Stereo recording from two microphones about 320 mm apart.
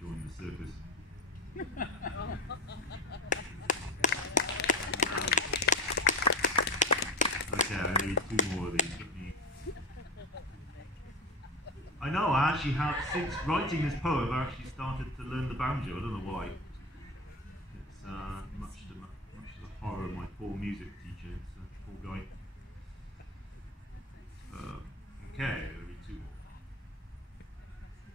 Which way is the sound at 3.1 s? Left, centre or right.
Left.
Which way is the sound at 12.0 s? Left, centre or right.
Centre.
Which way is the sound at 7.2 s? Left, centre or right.
Left.